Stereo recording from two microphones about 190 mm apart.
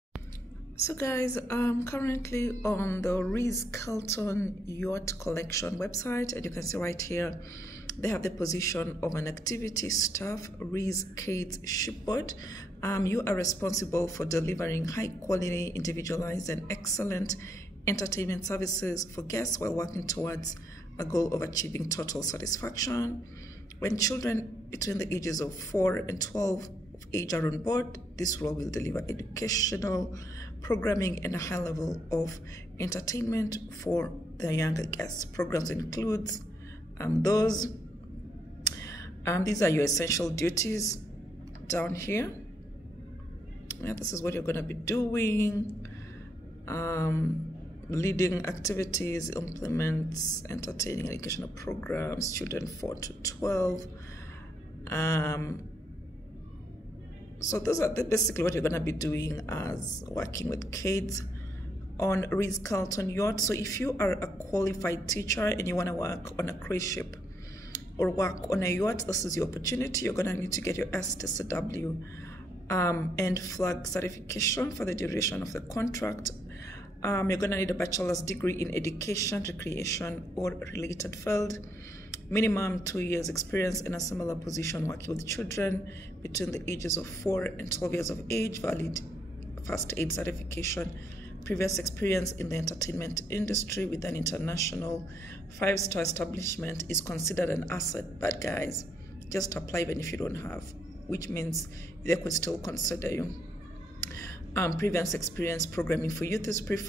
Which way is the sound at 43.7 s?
15° left (ahead or behind).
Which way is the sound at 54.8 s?
15° left (ahead or behind).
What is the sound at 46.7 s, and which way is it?
Speech, 15° left (ahead or behind).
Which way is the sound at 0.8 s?
15° left (ahead or behind).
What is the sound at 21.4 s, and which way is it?
A man's voice, 15° left (ahead or behind).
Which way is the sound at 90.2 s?
15° left (ahead or behind).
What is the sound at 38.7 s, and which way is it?
A man's voice, 15° left (ahead or behind).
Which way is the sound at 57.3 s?
15° left (ahead or behind).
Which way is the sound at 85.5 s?
15° left (ahead or behind).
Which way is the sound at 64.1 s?
15° left (ahead or behind).